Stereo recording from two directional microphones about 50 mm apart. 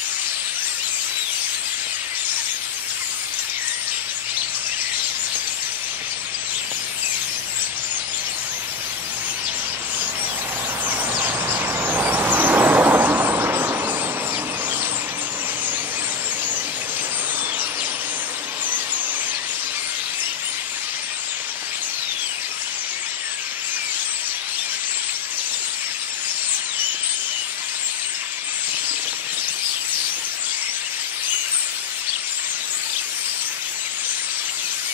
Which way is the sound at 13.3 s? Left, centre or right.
Right.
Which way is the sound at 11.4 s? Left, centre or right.
Right.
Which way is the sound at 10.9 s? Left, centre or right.
Right.